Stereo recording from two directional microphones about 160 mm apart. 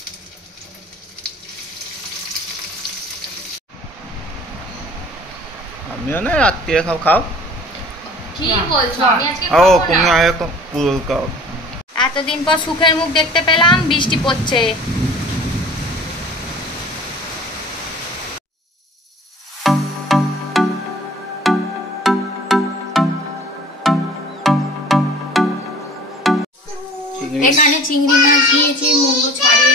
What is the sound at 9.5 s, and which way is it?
Speech, centre (ahead or behind).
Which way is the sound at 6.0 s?
10° left (ahead or behind).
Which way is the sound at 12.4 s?
30° left (ahead or behind).